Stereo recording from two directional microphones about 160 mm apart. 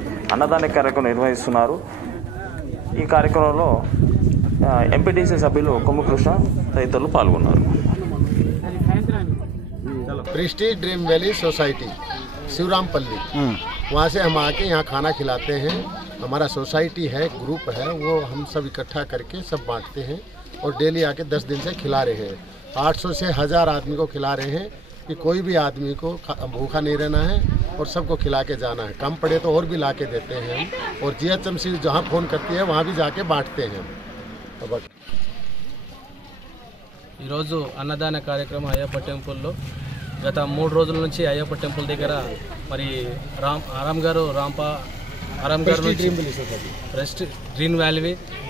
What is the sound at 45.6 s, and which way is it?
A man's voice, 35° right (ahead or behind).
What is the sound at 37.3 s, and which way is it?
Speech, 10° right (ahead or behind).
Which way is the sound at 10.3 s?
5° right (ahead or behind).